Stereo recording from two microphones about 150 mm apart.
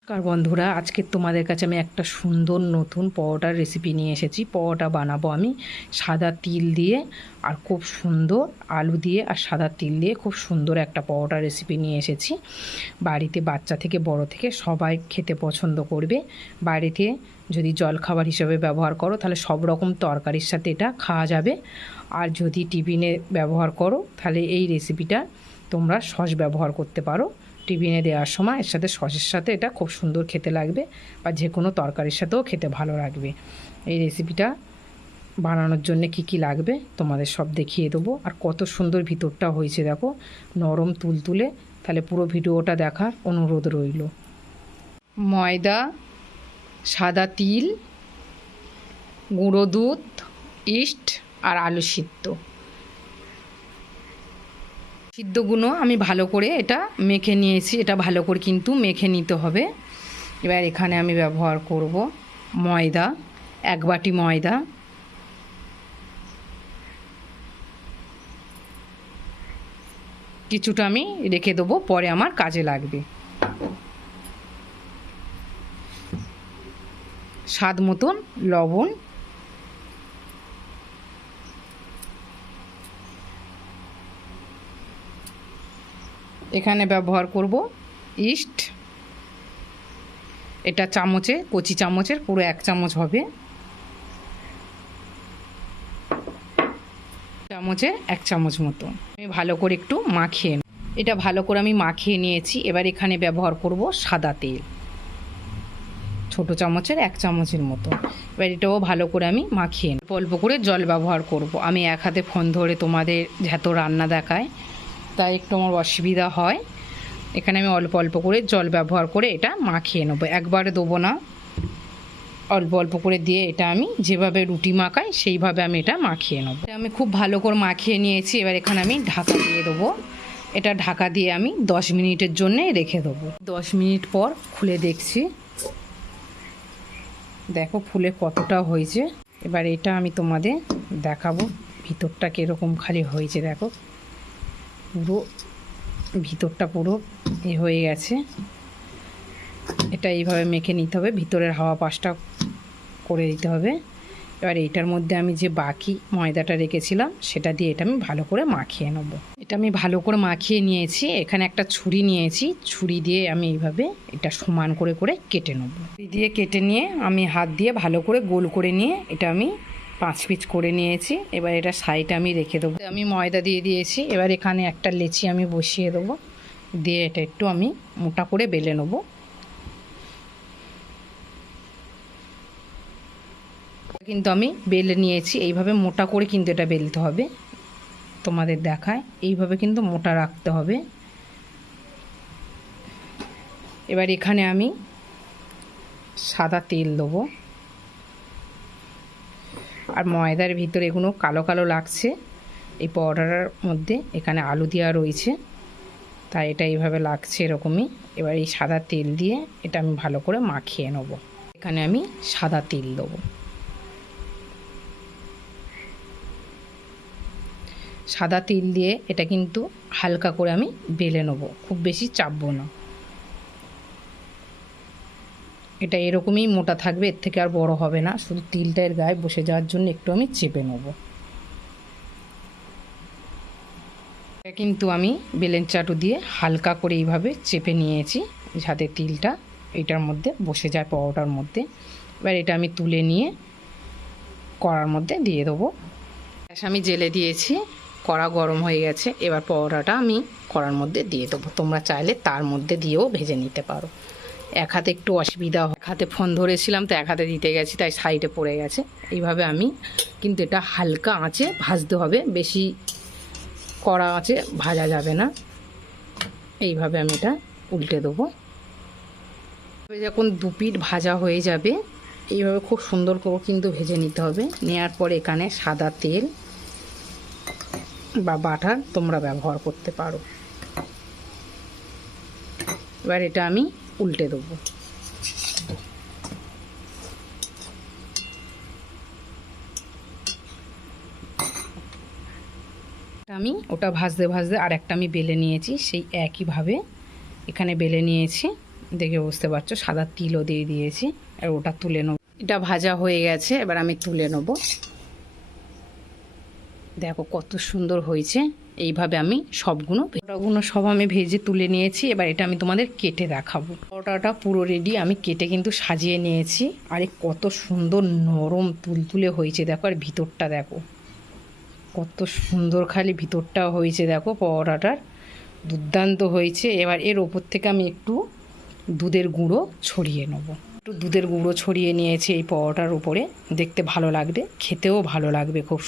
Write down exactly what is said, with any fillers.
নমস্কার বন্ধুরা, আজকে তোমাদের কাছে আমি একটা সুন্দর নতুন পরোটার রেসিপি নিয়ে এসেছি। পরোটা বানাবো আমি সাদা তিল দিয়ে আর খুব সুন্দর আলু দিয়ে আর সাদা তিল দিয়ে খুব সুন্দর একটা পরোটার রেসিপি নিয়ে এসেছি। বাড়িতে বাচ্চা থেকে বড় থেকে সবাই খেতে পছন্দ করবে। বাড়িতে যদি জলখাবার হিসেবে ব্যবহার করো তাহলে সব রকম তরকারির সাথে এটা খাওয়া যাবে, আর যদি টিফিনে ব্যবহার করো তাহলে এই রেসিপিটা তোমরা সস ব্যবহার করতে পারো। টিফিনে দেওয়ার সময় এর সাথে সসের সাথে এটা খুব সুন্দর খেতে লাগবে, বা যে কোনো তরকারির সাথেও খেতে ভালো লাগবে। এই রেসিপিটা বানানোর জন্য কি কি লাগবে তোমাদের সব দেখিয়ে দেবো। আর কত সুন্দর ভিতরটা হয়েছে দেখো, নরম তুলতুলে। তাহলে পুরো ভিডিওটা দেখার অনুরোধ রইল। ময়দা, সাদা তিল, গুঁড়ো দুধ, ইস্ট আর আলু সিদ্ধ। সিদ্ধগুলো আমি ভালো করে এটা মেখে নিয়েছি। এটা ভালো করে কিন্তু মেখে নিতে হবে। এবার এখানে আমি ব্যবহার করব ময়দা, এক বাটি ময়দা, কিছুটা আমি রেখে দেবো, পরে আমার কাজে লাগবে। স্বাদ মতন লবণ, এখানে ব্যবহার করব ইস্ট। এটা চামচে, কচি চামচের পুরো এক চামচ হবে। চামচের এক চামচ মতো আমি ভালো করে একটু মাখিয়ে, এটা ভালো করে আমি মাখিয়ে নিয়েছি। এবার এখানে ব্যবহার করব সাদা তেল, ছোট চামচের এক চামচের মতো। এবার এটাও ভালো করে আমি মাখিয়ে, অল্প করে জল ব্যবহার করব। আমি এক হাতে ফোন ধরে তোমাদের যত রান্না দেখায় তাই একটু আমার অসুবিধা হয়। এখানে আমি অল্প অল্প করে জল ব্যবহার করে এটা মাখিয়ে নেবো, একবারে দেবো না, অল্প অল্প করে দিয়ে এটা আমি যেভাবে রুটি মাখাই সেইভাবে আমি এটা মাখিয়ে নেবো। আমি খুব ভালো করে মাখিয়ে নিয়েছি। এবার এখানে আমি ঢাকা দিয়ে দেবো। এটা ঢাকা দিয়ে আমি দশ মিনিটের জন্যে রেখে দেবো। দশ মিনিট পর খুলে দেখছি, দেখো ফুলে কতটা হয়েছে। এবার এটা আমি তোমাদের দেখাবো ভিতরটা কীরকম খালি হয়েছে। দেখো পুরো ভিতরটা পুরো এ হয়ে গেছে। এটা এইভাবে মেখে নিতে হবে, ভিতরের হাওয়া পাসটা করে দিতে হবে। এবার এইটার মধ্যে আমি যে বাকি ময়দাটা রেখেছিলাম সেটা দিয়ে এটা আমি ভালো করে মাখিয়ে নেব। এটা আমি ভালো করে মাখিয়ে নিয়েছি। এখানে একটা ছুরি নিয়েছি, ছুরি দিয়ে আমি এইভাবে এটা সমান করে করে কেটে নেব। ছুরি দিয়ে কেটে নিয়ে আমি হাত দিয়ে ভালো করে গোল করে নিয়ে এটা আমি পাঁচ পিস করে নিয়েছি। এবার এটা সাইডে আমি রেখে দেবো। আমি ময়দা দিয়ে দিয়েছি। এবার এখানে একটা লেচি আমি বসিয়ে দেবো, দিয়ে এটা একটু আমি মোটা করে বেলে নেবো। কিন্তু আমি বেলে নিয়েছি, এইভাবে মোটা করে কিন্তু এটা বেলতে হবে। তোমাদের দেখায় এইভাবে কিন্তু মোটা রাখতে হবে। এবার এখানে আমি সাদা তেল দেবো, আর ময়দার ভিতরে এগুলো কালো কালো লাগছে এই পাউডারের মধ্যে, এখানে আলু দেওয়া রয়েছে তাই এটা এইভাবে লাগছে এরকমই। এবার এই সাদা তেল দিয়ে এটা আমি ভালো করে মাখিয়ে নেব। এখানে আমি সাদা তেল দেবো, সাদা তেল দিয়ে এটা কিন্তু হালকা করে আমি বেলে নেব, খুব বেশি চাপবো না। এটা এরকমই মোটা থাকবে, এর থেকে আর বড় হবে না, শুধু তিলটা এর গায়ে বসে যাওয়ার জন্য একটু আমি চেপে নেব। এটা কিন্তু আমি বেলেন চাটু দিয়ে হালকা করে এইভাবে চেপে নিয়েছি যাতে তিলটা এটার মধ্যে বসে যায় পাউডার মধ্যে। এবার এটা আমি তুলে নিয়ে কড়ার মধ্যে দিয়ে দেবো। গ্যাস আমি জেলে দিয়েছি, কড়া গরম হয়ে গেছে। এবার পাউডারটা আমি কড়ার মধ্যে দিয়ে দেবো। তোমরা চাইলে তার মধ্যে দিয়েও ভেজে নিতে পারো। এক হাতে একটু অসুবিধা, এক হাতে ফোন ধরেছিলাম তো এক হাতে দিতে গেছি তাই সাইডে পড়ে গেছে। এইভাবে আমি কিন্তু এটা হালকা আঁচে ভাজতে হবে, বেশি কড়া আঁচে ভাজা যাবে না। এইভাবে আমি এটা উল্টে দেবো। যখন দু পিঠ ভাজা হয়ে যাবে এইভাবে খুব সুন্দর করে কিন্তু ভেজে নিতে হবে। নেওয়ার পরে এখানে সাদা তেল বা বাটার তোমরা ব্যবহার করতে পারো। এবার এটা আমি উল্টে দেবো। আমি ওটা ভাজতে ভাজতে আর একটা আমি বেলে নিয়েছি, সেই একইভাবে এখানে বেলে নিয়েছি। দেখে বুঝতে পারছো সাদা তিলও দিয়ে দিয়েছি। আর ওটা তুলে নেব। এটা ভাজা হয়ে গেছে, এবার আমি তুলে নেব। দেখো কত সুন্দর হয়েছে। এইভাবে আমি সবগুলো পরোটাগুলো সব আমি ভেজে তুলে নিয়েছি। এবার এটা আমি তোমাদের কেটে দেখাবো। পরোটাটা পুরো রেডি, আমি কেটে কিন্তু সাজিয়ে নিয়েছি। আরে কত সুন্দর নরম তুলতুলে হয়েছে দেখো। আর ভিতরটা দেখো কত সুন্দর, খালি ভিতরটা হয়েছে দেখো পরোটাটার, দুর্দান্ত হয়েছে। এবার এর ওপর থেকে আমি একটু দুধের গুঁড়ো ছড়িয়ে নেব। একটু দুধের গুঁড়ো ছড়িয়ে নিয়েছি এই পরোটার উপরে, দেখতে ভালো লাগবে, খেতেও ভালো লাগবে খুব।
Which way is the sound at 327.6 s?
25° right (ahead or behind).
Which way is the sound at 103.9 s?
Centre (ahead or behind).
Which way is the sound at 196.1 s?
25° right (ahead or behind).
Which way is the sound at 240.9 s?
10° left (ahead or behind).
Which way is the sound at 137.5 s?
20° right (ahead or behind).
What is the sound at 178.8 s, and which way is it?
Speech, 15° left (ahead or behind).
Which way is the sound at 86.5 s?
25° right (ahead or behind).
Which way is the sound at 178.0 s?
Centre (ahead or behind).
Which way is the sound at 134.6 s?
15° right (ahead or behind).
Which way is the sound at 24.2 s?
Centre (ahead or behind).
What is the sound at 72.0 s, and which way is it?
Speech, centre (ahead or behind).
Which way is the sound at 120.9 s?
15° right (ahead or behind).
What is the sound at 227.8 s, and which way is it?
Speech, 15° right (ahead or behind).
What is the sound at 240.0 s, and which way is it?
Speech, 20° right (ahead or behind).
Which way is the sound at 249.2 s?
Centre (ahead or behind).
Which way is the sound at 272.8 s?
30° right (ahead or behind).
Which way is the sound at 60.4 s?
20° right (ahead or behind).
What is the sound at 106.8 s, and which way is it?
Speech, 15° right (ahead or behind).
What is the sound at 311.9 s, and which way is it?
A woman's voice, centre (ahead or behind).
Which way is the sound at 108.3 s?
5° right (ahead or behind).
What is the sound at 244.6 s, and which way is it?
Speech, 5° left (ahead or behind).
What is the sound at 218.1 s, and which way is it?
A woman's voice, 5° right (ahead or behind).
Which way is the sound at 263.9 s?
30° right (ahead or behind).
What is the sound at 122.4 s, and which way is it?
Speech, 20° right (ahead or behind).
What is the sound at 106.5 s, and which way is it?
Speech, centre (ahead or behind).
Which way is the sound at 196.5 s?
10° right (ahead or behind).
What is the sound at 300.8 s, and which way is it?
Speech, 10° right (ahead or behind).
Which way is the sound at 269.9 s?
15° right (ahead or behind).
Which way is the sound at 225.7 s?
Centre (ahead or behind).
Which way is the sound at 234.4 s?
5° right (ahead or behind).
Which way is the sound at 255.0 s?
5° right (ahead or behind).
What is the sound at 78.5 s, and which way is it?
Speech, 20° right (ahead or behind).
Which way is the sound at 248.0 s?
15° right (ahead or behind).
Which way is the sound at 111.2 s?
15° left (ahead or behind).